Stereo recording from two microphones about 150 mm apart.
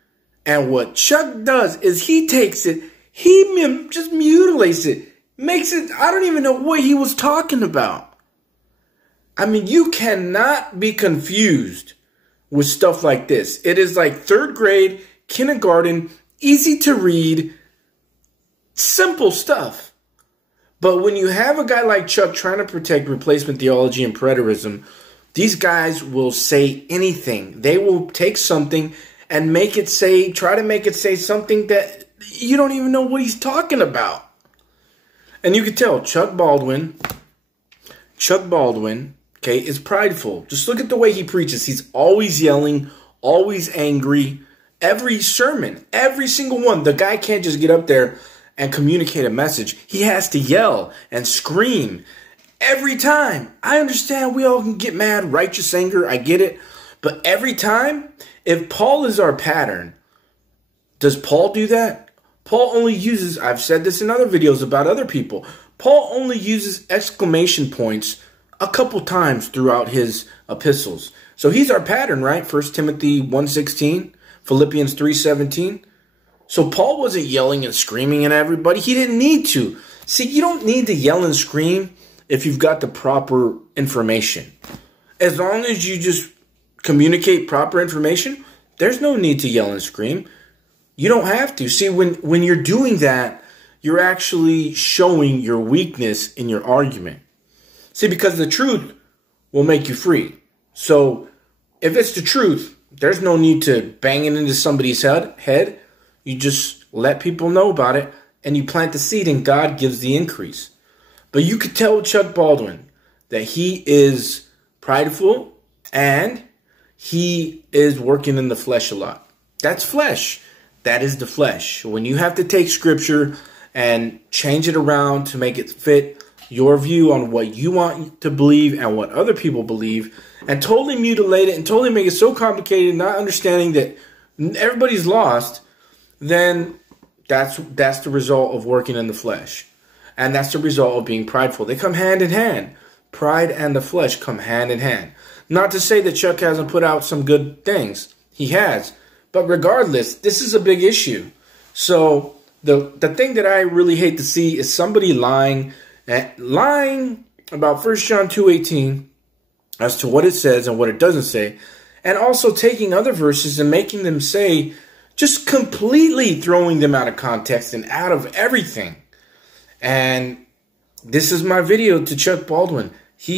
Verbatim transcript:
And what Chuck does is he takes it, he just mutilates it, makes it, I don't even know what he was talking about. I mean, you cannot be confused with stuff like this. It is like third grade, kindergarten, easy to read, simple stuff. But when you have a guy like Chuck trying to protect replacement theology and preterism, these guys will say anything. They will take something and make it say, try to make it say something that you don't even know what he's talking about. And you can tell Chuck Baldwin, Chuck Baldwin, okay, is prideful. Just look at the way he preaches. He's always yelling, always angry. Every sermon, every single one. The guy can't just get up there and communicate a message. He has to yell and scream every time. I understand we all can get mad, righteous anger. I get it. But every time, if Paul is our pattern, does Paul do that? Paul only uses, I've said this in other videos about other people, Paul only uses exclamation points a couple times throughout his epistles. So he's our pattern, right? First Timothy one sixteen, Philippians three seventeen. So Paul wasn't yelling and screaming at everybody. He didn't need to. See, you don't need to yell and scream if you've got the proper information. As long as you just communicate proper information, there's no need to yell and scream. You don't have to. See, when, when you're doing that, you're actually showing your weakness in your argument. See, because the truth will make you free. So if it's the truth, there's no need to bang it into somebody's head. head. You just let people know about it, and you plant the seed, and God gives the increase. But you could tell with Chuck Baldwin that he is prideful, and he is working in the flesh a lot. That's flesh. That is the flesh. When you have to take scripture and change it around to make it fit your view on what you want to believe and what other people believe, and totally mutilate it and totally make it so complicated, not understanding that everybody's lost, then that's that's the result of working in the flesh. And that's the result of being prideful. They come hand in hand. Pride and the flesh come hand in hand. Not to say that Chuck hasn't put out some good things. He has. But regardless, this is a big issue. So the the thing that I really hate to see is somebody lying lying about First John two eighteen as to what it says and what it doesn't say, and also taking other verses and making them say, just completely throwing them out of context and out of everything. And this is my video to Chuck Baldwin.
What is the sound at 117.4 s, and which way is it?
Speech, 15° left (ahead or behind).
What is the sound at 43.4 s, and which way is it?
Speech, 50° right (ahead or behind).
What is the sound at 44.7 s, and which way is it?
Speech, 15° left (ahead or behind).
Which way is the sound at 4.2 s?
15° left (ahead or behind).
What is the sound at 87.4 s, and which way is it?
Speech, 10° left (ahead or behind).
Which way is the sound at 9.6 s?
15° left (ahead or behind).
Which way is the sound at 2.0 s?
50° right (ahead or behind).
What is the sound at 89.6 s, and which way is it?
Speech, 15° left (ahead or behind).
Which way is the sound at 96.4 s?
10° left (ahead or behind).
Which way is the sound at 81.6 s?
10° left (ahead or behind).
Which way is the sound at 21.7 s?
15° left (ahead or behind).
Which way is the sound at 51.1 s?
15° left (ahead or behind).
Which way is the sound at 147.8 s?
50° right (ahead or behind).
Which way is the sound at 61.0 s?
10° left (ahead or behind).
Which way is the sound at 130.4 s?
15° left (ahead or behind).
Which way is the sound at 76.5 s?
15° left (ahead or behind).